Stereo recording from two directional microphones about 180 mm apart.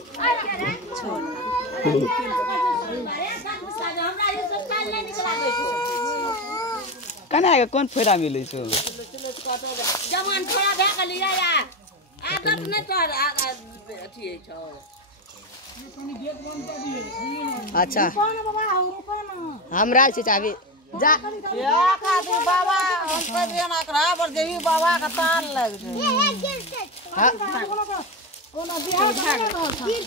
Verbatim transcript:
कने आके कोन फायदा मिलै छौ जमान थोड़ा भए गेलै या आदत नै तोर अथी छौ अच्छा हमरा से चाबी जा या खाती बाबा हम पे देना करा पर देवी बाबा का ताल लग जे हां कोनो बिहार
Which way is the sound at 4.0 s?
60° left (ahead or behind).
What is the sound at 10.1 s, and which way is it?
A woman's voice, 70° left (ahead or behind).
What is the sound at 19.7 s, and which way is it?
Speech, 50° left (ahead or behind).